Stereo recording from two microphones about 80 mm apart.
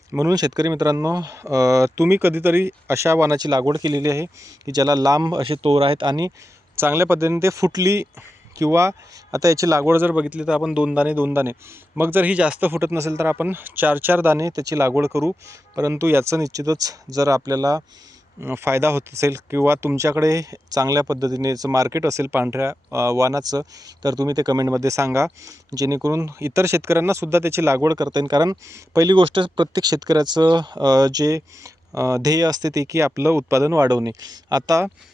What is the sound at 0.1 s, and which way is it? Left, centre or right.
Speech, right.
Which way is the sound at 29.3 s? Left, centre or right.
Right.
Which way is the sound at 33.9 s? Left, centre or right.
Right.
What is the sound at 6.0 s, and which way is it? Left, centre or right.
Speech, right.